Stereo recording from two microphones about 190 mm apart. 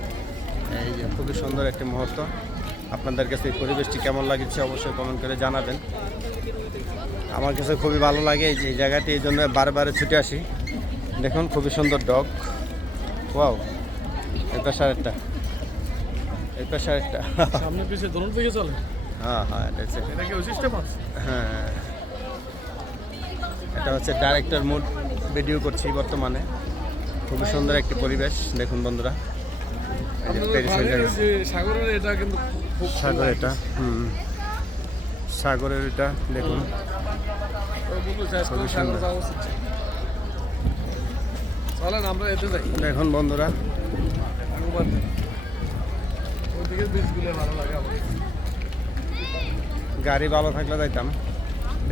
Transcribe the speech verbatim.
এই যে খুবই সুন্দর একটি মুহূর্ত। আপনাদের কাছে এই পরিবেশটি কেমন লাগছে অবশ্যই কমেন্ট করে জানাবেন। আমার কাছে খুবই ভালো লাগে এই যে জায়গাটি, এই জন্য বারে ছুটে আসি। দেখুন খুবই সুন্দর ডগ। ওয়াও, এই পাশে আরেকটা, এই পাশে আরেকটা, সামনে পিছে দোনো দিকে চলে। হ্যাঁ হ্যাঁ, এটা কি সিস্টেম আছে? হ্যাঁ, এটা হচ্ছে ডাইরেক্টর মোড ভিডিও করছি বর্তমানে। খুবই সুন্দর একটি পরিবেশ দেখুন বন্ধুরা। সাগরের এটা কিন্তু সাগর, এটা হুম সাগরের এটা দেখুন খুবই সুন্দর। চলেন আমরা এতে যাই। দেখুন বন্ধুরা, গাড়ি ভালো থাকলে যাইতাম।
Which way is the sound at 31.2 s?
10° right (ahead or behind).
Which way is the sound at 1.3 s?
5° left (ahead or behind).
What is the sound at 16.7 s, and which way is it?
Speech, 10° left (ahead or behind).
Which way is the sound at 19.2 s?
15° left (ahead or behind).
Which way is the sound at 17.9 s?
35° right (ahead or behind).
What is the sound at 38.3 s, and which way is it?
Speech, 25° left (ahead or behind).